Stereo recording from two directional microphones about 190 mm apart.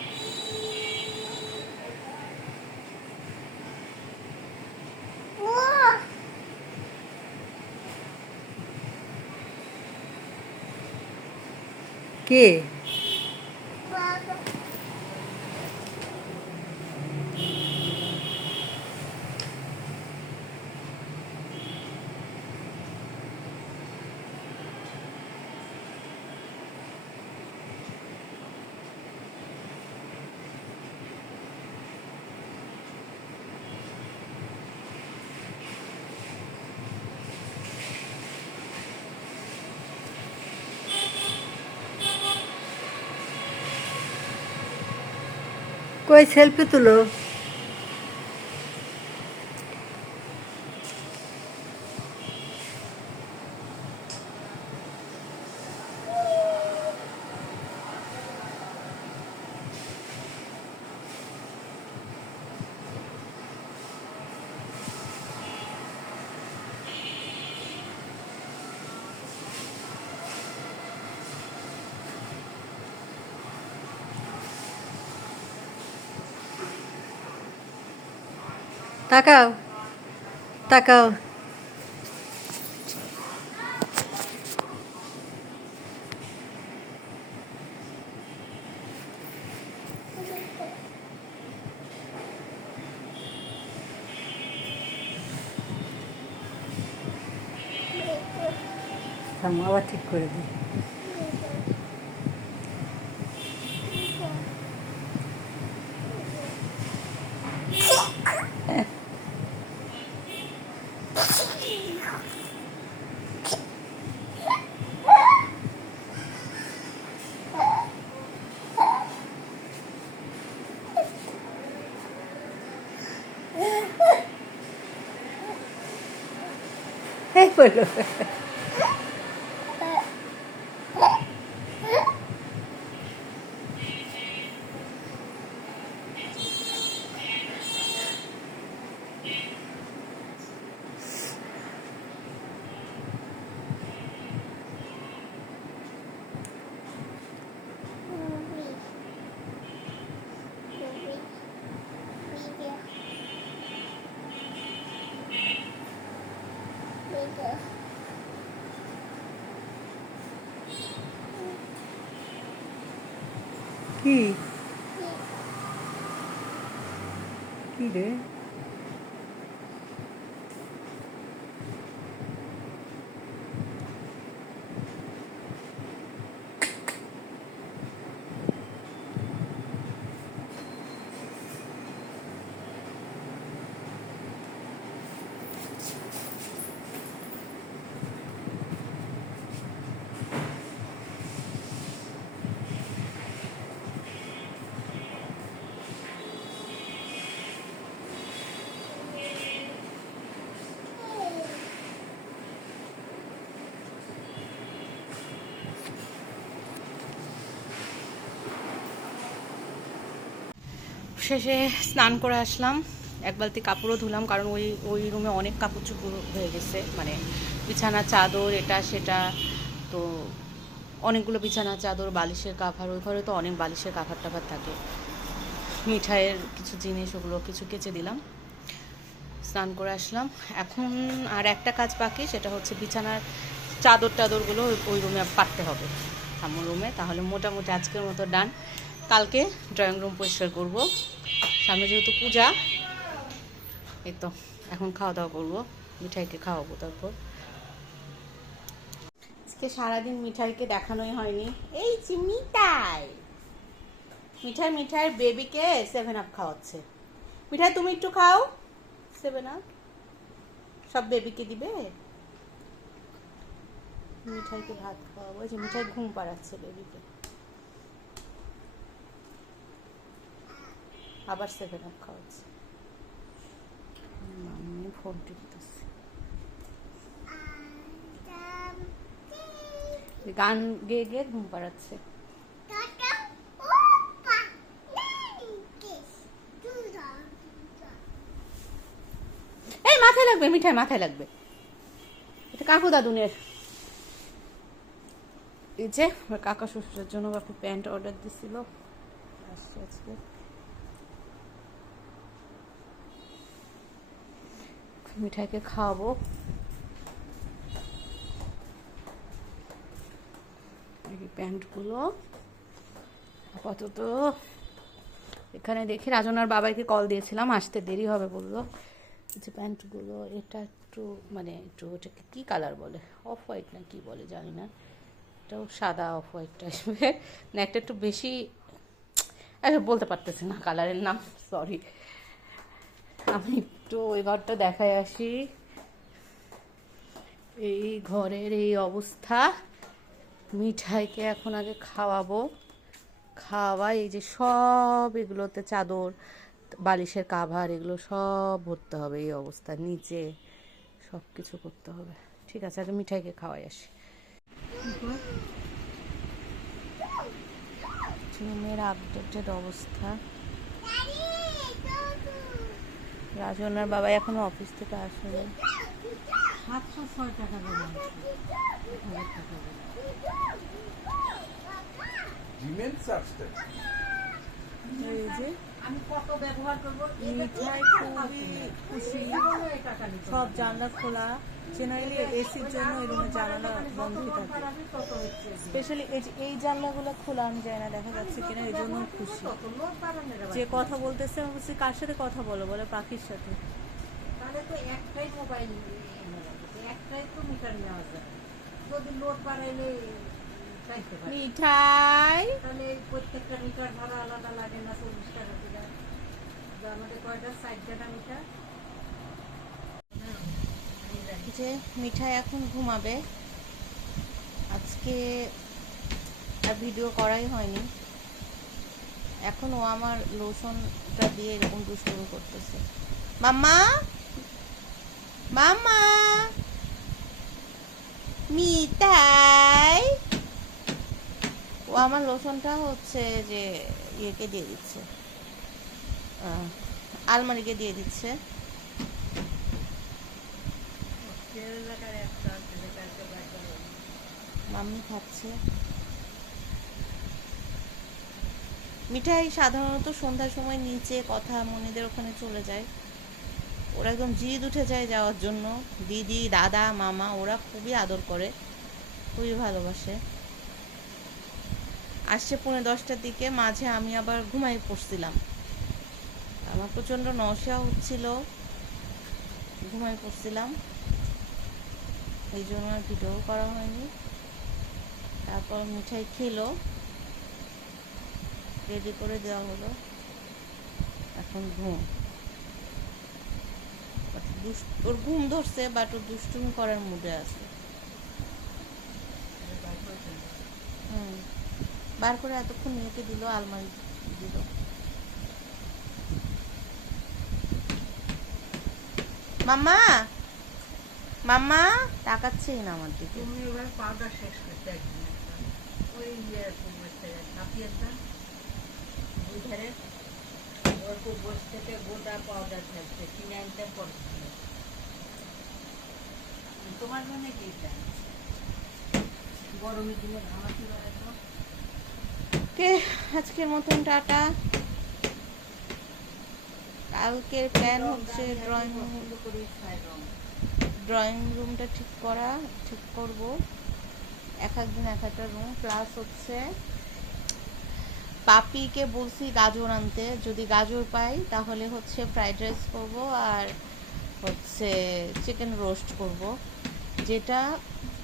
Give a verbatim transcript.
কে कोई selfie तुलो Takao Takao हम आवाज ठीक कर दी बोलो কি কি রে শেষে স্নান করে আসলাম, এক বালতি কাপড়ও ধুলাম, কারণ ওই ওই রুমে অনেক কাপড় চোপড় হয়ে গেছে, মানে বিছানা চাদর এটা সেটা, তো অনেকগুলো বিছানা চাদর বালিশের কাভার, ওই ঘরে তো অনেক বালিশের কাভার টাভার থাকে, মিঠাইয়ের কিছু জিনিস ওগুলো কিছু কেচে দিলাম, স্নান করে আসলাম। এখন আর একটা কাজ বাকি, সেটা হচ্ছে বিছানার চাদর টাদরগুলো ওই রুমে পাততে হবে আমার রুমে, তাহলে মোটামুটি আজকের মতো ডান। কালকে ড্রয়িং রুম পরিষ্কার করব, সামনে যেহেতু পূজা, এই তো এখন খাওয়া দাওয়া করবো, মিঠাইকে খাওয়াবো। তারপর আজকে সারাদিন মিঠাইকে দেখানোই হয়নি, এই যে মিঠাই মিঠাই মিঠাইয়ের বেবিকে সেভেন আপ খাওয়াচ্ছে। মিঠাই তুমি একটু খাও সেভেন আপ, সব বেবিকে দিবে। মিঠাইকে ভাত খাওয়াবো, যে মিঠাই ঘুম পাড়াচ্ছে বেবিকে, আবার সেভেন আপ খাওয়াচ্ছে। আমি ফোন টিপতেছি, গান গেয়ে গিয়ে ঘুম পাড়াচ্ছে। এই মাথায় লাগবে, মিঠাই মাথায় লাগবে। এটা কাকু দাদুনের। এই যে কাকা শ্বশুরের জন্য বাপি প্যান্ট অর্ডার দিছিল, আসছে আজকে। মিঠাইকে খাওয়াবো। এই প্যান্টগুলো আপাতত এখানে দেখি। রাজনার বাবাকে কল দিয়েছিলাম, আসতে দেরি হবে বললো। যে প্যান্টগুলো এটা একটু মানে একটু ওটাকে কী কালার বলে, অফ হোয়াইট না কি বলে জানি না, এটাও সাদা অফ হোয়াইট আসবে না, একটা একটু বেশি আচ্ছা বলতে পারতেছি না কালারের নাম, সরি। আমি একটু ওই ঘরটা দেখায় আসি। এই ঘরের এই অবস্থা। মিঠাইকে এখন আগে খাওয়াবো, খাওয়া এই যে সব এগুলোতে চাদর বালিশের কাভার এগুলো সব ভরতে হবে, এই অবস্থা নিচে সব কিছু করতে হবে। ঠিক আছে, আগে মিঠাইকে খাওয়াই আসি। চুমের আপডেটেড অবস্থা। রাজনার বাবা এখনো অফিস থেকে আসেনি। সাতশো ছয় টাকা সব জানলা খোলা, জেনারেলি এসির জন্য এই রুমের জানালা বন্ধই থাকে, স্পেশালি এই যে এই জানলাগুলো খোলা আমি যাই না, দেখা যাচ্ছে কিনা এই জন্য খুশি। যে কথা বলতেছে আমি বলছি কার সাথে কথা বলো, বলে পাখির সাথে। তাহলে তো একটাই মোবাইল, একটাই তো মিটার নেওয়া যায়, যদি লোড বাড়াইলে মিঠাই তাহলে প্রত্যেকটা মিটার ভাড়া আলাদা লাগে না, চল্লিশ টাকা করে। আমাদের কয়টা ষাট টাকা মিটার। যে মিঠাই এখন ঘুমাবে, আজকে আর ভিডিও করাই হয়নি। এখন ও আমার লোশনটা দিয়ে এরকম দুষ্টুমি করতেছে। মাম্মা মাম্মা মিঠাই, ও আমার লোশনটা হচ্ছে যে ইয়েকে দিয়ে দিচ্ছে, আলমারিকে দিয়ে দিচ্ছে। মাম্মি খাচ্ছে। মিঠাই সাধারণত সন্ধ্যার সময় নিচে কথা মনিদের ওখানে চলে যায়, ওরা একদম জিদ উঠে যায় যাওয়ার জন্য। দিদি দাদা মামা ওরা খুবই আদর করে, খুবই ভালোবাসে। আসছে পৌনে দশটার দিকে, মাঝে আমি আবার ঘুমাই পড়ছিলাম, আমার প্রচন্ড নশা হচ্ছিল, ঘুমাই পড়ছিলাম, এই জন্য আর ভিডিও করা হয়নি। তারপর মিঠাই খেলো, রেডি করে দেওয়া হলো, এখন ঘুম। ওর ঘুম ধরছে বাট ও দুষ্টুমি করার মুডে আছে। হুম বার করে এতক্ষণ মেয়েকে দিল, আলমারি দিল। মাম্মা মাম্মা তাকাচ্ছেই না আমার দিকে। তুমি এবার পাউডার শেষ করতে একদিন ওই ছাপিয়েছিলাম দুই ধারে, ওর খুব বসে থেকে গোটা পাউডার থাকছে, কিনে আনতে পড়ছিল। তোমার জন্য কি গরমের দিনে ঘামাচ্ছি। ওকে, আজকের মতন টাটা। কালকের প্ল্যান হচ্ছে ড্রয়িং রুম ড্রয়িং রুমটা ঠিক করা, ঠিক করব। এক একদিন এক একটা রুম, প্লাস হচ্ছে পাপিকে বলছি গাজর আনতে, যদি গাজর পাই তাহলে হচ্ছে ফ্রাইড রাইস করব আর হচ্ছে চিকেন রোস্ট করব, যেটা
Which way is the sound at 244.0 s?
15° left (ahead or behind).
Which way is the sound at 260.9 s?
15° left (ahead or behind).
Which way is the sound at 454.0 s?
35° right (ahead or behind).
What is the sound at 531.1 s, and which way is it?
Speech, 30° right (ahead or behind).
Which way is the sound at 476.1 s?
40° right (ahead or behind).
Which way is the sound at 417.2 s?
25° right (ahead or behind).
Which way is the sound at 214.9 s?
10° left (ahead or behind).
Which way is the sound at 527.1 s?
30° right (ahead or behind).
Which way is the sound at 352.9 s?
Centre (ahead or behind).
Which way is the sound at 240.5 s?
5° left (ahead or behind).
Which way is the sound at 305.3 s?
5° left (ahead or behind).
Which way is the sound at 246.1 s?
5° left (ahead or behind).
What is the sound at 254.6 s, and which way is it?
A woman's voice, 10° left (ahead or behind).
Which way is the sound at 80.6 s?
5° right (ahead or behind).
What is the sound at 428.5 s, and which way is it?
Speech, 20° right (ahead or behind).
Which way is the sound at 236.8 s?
10° left (ahead or behind).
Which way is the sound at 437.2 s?
20° right (ahead or behind).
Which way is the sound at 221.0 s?
15° left (ahead or behind).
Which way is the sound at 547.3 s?
25° right (ahead or behind).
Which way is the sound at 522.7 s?
30° right (ahead or behind).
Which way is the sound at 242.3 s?
20° left (ahead or behind).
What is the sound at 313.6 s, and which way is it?
Speech, 5° left (ahead or behind).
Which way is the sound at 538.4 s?
25° right (ahead or behind).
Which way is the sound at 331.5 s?
10° left (ahead or behind).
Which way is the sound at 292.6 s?
15° left (ahead or behind).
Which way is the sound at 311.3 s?
5° left (ahead or behind).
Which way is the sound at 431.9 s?
25° right (ahead or behind).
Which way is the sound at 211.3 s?
10° left (ahead or behind).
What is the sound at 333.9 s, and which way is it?
Speech, 20° left (ahead or behind).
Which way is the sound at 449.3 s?
35° right (ahead or behind).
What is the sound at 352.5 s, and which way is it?
Speech, 10° right (ahead or behind).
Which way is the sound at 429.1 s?
20° right (ahead or behind).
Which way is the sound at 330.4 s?
5° left (ahead or behind).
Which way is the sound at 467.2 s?
40° right (ahead or behind).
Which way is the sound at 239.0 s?
20° left (ahead or behind).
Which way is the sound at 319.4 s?
20° left (ahead or behind).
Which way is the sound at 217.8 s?
15° left (ahead or behind).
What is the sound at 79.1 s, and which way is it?
Speech, 5° right (ahead or behind).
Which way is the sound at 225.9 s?
20° left (ahead or behind).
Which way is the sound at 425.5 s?
25° right (ahead or behind).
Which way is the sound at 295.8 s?
Centre (ahead or behind).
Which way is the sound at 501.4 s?
10° right (ahead or behind).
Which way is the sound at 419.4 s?
25° right (ahead or behind).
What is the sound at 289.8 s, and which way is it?
Speech, 10° left (ahead or behind).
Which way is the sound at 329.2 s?
Centre (ahead or behind).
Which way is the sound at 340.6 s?
5° left (ahead or behind).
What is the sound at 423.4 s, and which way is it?
Speech, 20° right (ahead or behind).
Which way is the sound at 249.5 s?
20° left (ahead or behind).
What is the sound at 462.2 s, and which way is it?
A woman's voice, 40° right (ahead or behind).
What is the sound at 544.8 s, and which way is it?
Speech, 25° right (ahead or behind).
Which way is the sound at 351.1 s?
5° right (ahead or behind).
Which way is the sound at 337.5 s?
Centre (ahead or behind).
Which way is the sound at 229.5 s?
15° left (ahead or behind).